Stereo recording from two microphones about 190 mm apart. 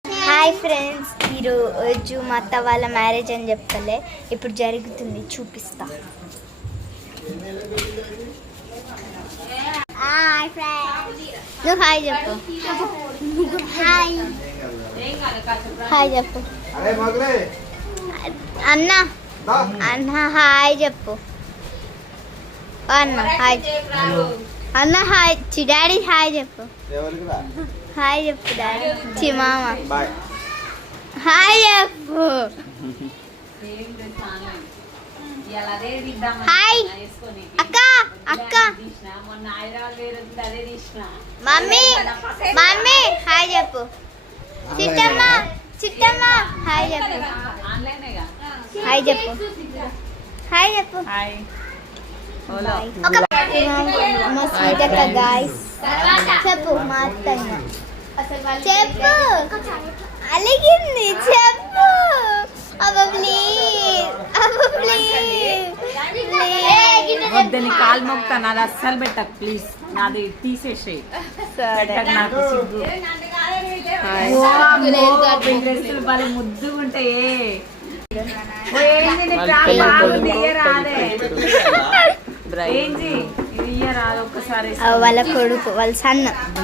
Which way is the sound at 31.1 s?
5° right (ahead or behind).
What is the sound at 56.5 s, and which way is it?
A child's voice, 15° left (ahead or behind).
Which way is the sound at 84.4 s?
10° left (ahead or behind).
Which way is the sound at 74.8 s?
55° left (ahead or behind).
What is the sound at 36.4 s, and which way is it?
A child's voice, 5° right (ahead or behind).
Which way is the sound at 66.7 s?
25° left (ahead or behind).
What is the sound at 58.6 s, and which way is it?
A child's voice, 20° left (ahead or behind).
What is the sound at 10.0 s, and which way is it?
Child singing, 10° left (ahead or behind).